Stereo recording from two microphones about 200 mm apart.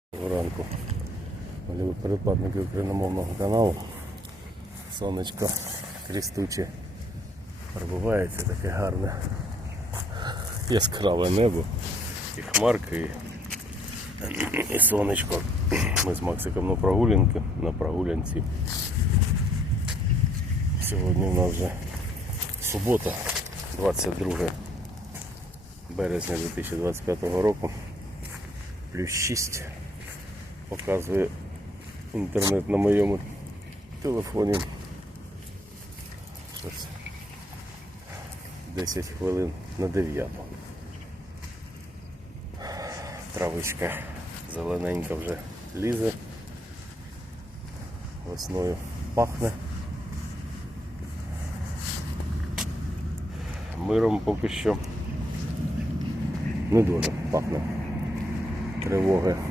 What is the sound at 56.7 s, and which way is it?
Speech, 15° right (ahead or behind).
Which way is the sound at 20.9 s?
10° right (ahead or behind).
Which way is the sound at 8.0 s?
10° right (ahead or behind).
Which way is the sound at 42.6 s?
20° right (ahead or behind).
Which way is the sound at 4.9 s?
20° right (ahead or behind).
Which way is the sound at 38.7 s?
20° right (ahead or behind).